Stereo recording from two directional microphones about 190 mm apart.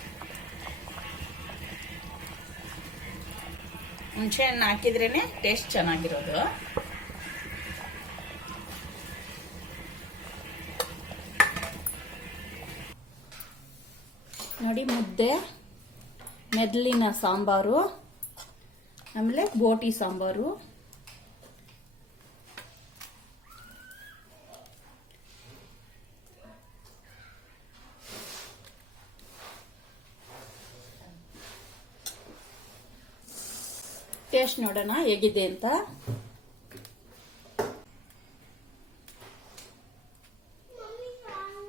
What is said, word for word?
ಹುಣಸೆ ಹಣ್ಣು ಹಾಕಿದ್ರೇನೆ ಟೇಸ್ಟ್ ಚೆನ್ನಾಗಿರೋದು. ನೋಡಿ, ಮುದ್ದೆ, ಮೆದ್ಲಿನ ಸಾಂಬಾರು, ಆಮೇಲೆ ಬೋಟಿ ಸಾಂಬಾರು, ಟೇಸ್ಟ್ ನೋಡೋಣ ಹೇಗಿದೆ ಅಂತ.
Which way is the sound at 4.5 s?
50° left (ahead or behind).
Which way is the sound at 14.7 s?
30° left (ahead or behind).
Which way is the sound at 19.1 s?
40° left (ahead or behind).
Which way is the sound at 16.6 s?
30° left (ahead or behind).